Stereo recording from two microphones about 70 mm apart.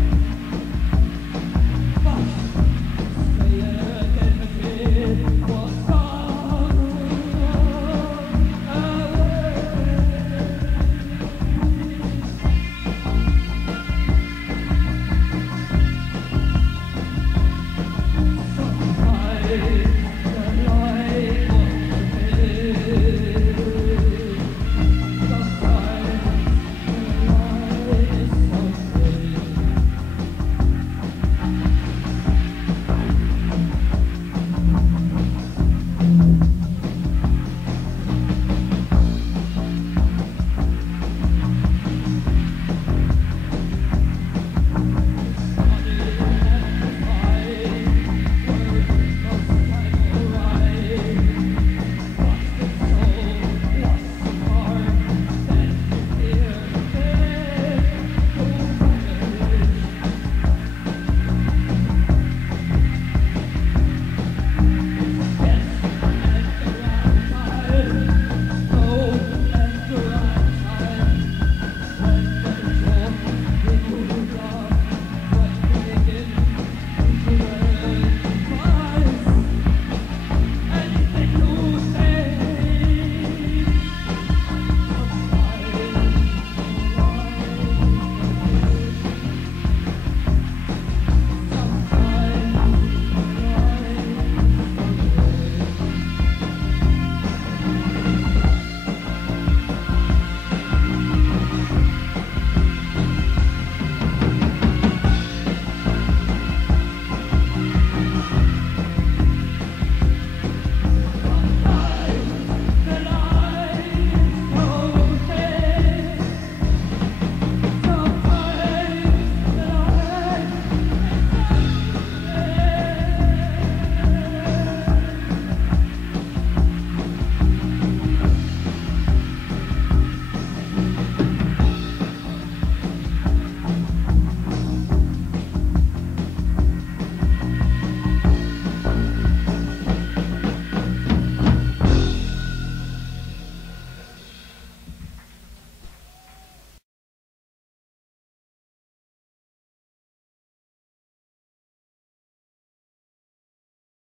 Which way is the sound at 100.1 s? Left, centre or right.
Right.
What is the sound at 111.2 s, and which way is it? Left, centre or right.
Music, right.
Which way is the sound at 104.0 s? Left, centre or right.
Right.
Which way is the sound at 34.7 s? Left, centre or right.
Right.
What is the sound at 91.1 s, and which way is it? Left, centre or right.
Music, right.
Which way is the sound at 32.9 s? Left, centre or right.
Right.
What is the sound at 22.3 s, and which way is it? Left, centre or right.
Music, right.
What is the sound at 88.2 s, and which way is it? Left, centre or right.
Music, right.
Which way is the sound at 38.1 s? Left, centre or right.
Right.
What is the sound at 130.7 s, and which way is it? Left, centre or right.
Music, right.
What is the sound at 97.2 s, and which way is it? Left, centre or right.
Music, right.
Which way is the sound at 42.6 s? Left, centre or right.
Right.